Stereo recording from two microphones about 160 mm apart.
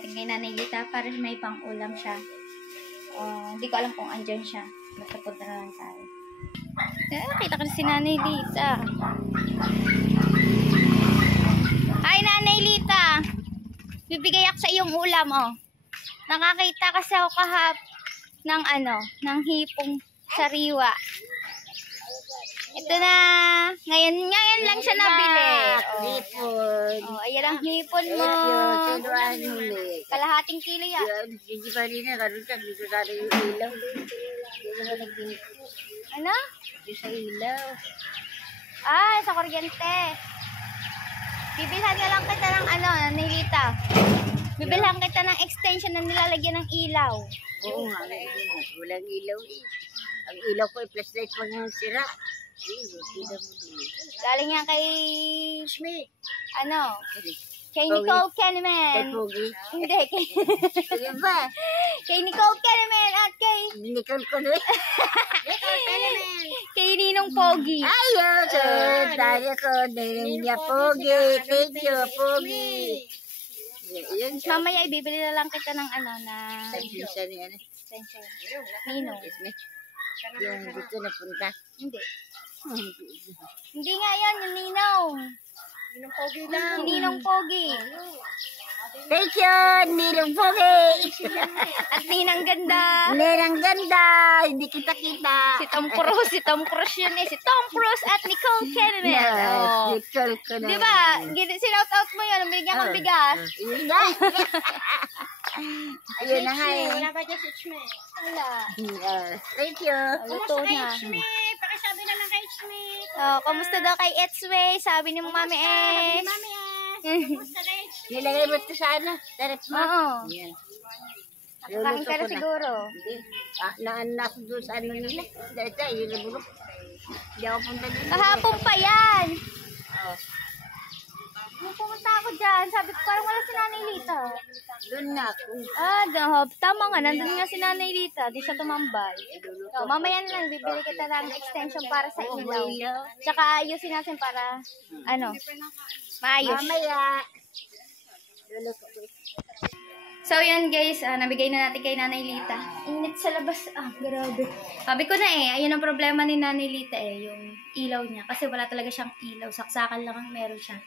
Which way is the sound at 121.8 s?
15° left (ahead or behind).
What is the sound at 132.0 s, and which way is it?
Speech, 15° left (ahead or behind).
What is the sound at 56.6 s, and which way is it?
A child's voice, 15° left (ahead or behind).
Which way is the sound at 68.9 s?
20° right (ahead or behind).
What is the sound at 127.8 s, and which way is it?
Speech, 30° left (ahead or behind).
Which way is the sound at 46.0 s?
15° left (ahead or behind).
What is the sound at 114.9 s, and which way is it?
Speech, 10° left (ahead or behind).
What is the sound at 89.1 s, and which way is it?
Speech, 15° right (ahead or behind).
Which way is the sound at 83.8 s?
15° left (ahead or behind).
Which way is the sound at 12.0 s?
10° right (ahead or behind).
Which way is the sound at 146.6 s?
20° right (ahead or behind).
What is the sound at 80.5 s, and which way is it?
Speech, 15° right (ahead or behind).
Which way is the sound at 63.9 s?
20° right (ahead or behind).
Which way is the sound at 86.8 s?
10° left (ahead or behind).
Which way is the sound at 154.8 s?
Centre (ahead or behind).